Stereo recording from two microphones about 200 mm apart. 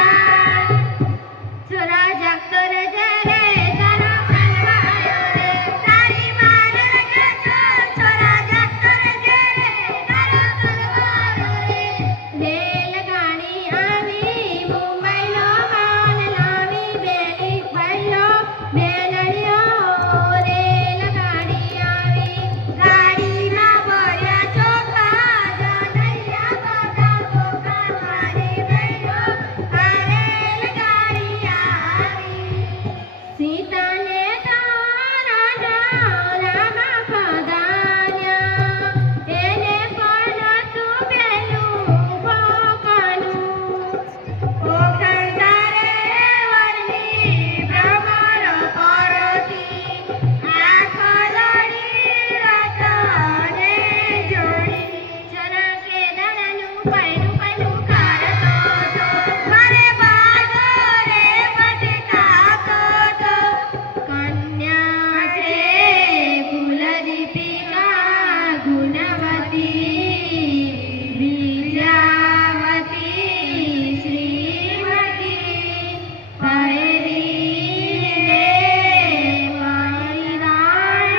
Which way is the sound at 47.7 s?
60° right (ahead or behind).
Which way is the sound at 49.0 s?
60° right (ahead or behind).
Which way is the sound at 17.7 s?
50° right (ahead or behind).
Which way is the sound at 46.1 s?
60° right (ahead or behind).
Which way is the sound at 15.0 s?
45° right (ahead or behind).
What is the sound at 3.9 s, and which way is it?
Music, 60° right (ahead or behind).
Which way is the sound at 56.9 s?
60° right (ahead or behind).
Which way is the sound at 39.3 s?
50° right (ahead or behind).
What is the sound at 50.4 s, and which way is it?
Music, 55° right (ahead or behind).